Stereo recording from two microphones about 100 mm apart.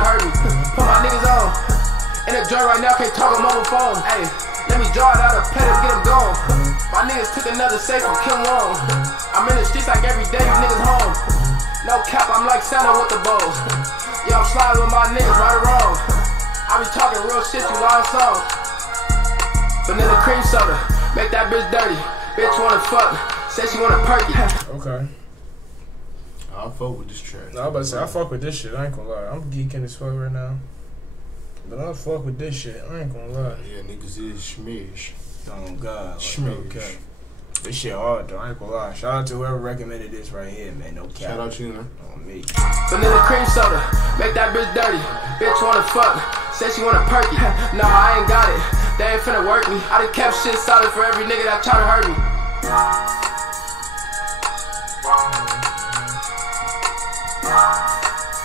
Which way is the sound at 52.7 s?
30° right (ahead or behind).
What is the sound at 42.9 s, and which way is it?
Music, centre (ahead or behind).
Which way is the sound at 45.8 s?
Centre (ahead or behind).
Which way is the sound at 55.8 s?
35° right (ahead or behind).